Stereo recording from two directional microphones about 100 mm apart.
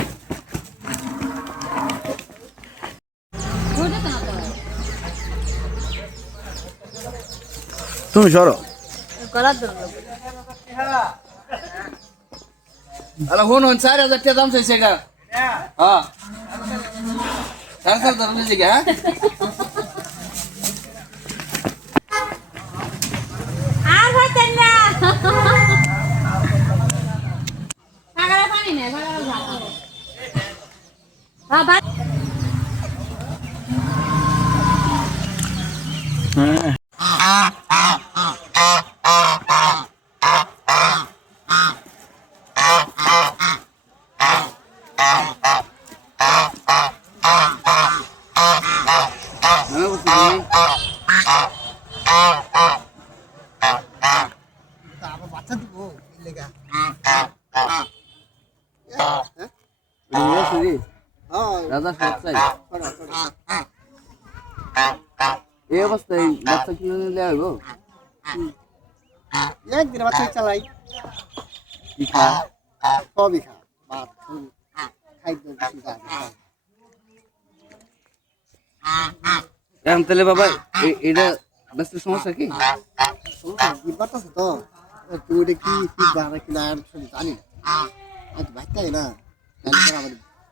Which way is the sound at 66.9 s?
15° right (ahead or behind).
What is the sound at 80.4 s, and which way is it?
A man's voice, 15° right (ahead or behind).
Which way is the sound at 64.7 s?
5° left (ahead or behind).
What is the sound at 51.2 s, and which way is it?
Duck, 5° right (ahead or behind).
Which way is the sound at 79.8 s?
10° left (ahead or behind).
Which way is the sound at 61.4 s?
25° right (ahead or behind).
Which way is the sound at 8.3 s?
15° right (ahead or behind).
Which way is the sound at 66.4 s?
10° left (ahead or behind).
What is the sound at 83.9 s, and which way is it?
Speech, 30° right (ahead or behind).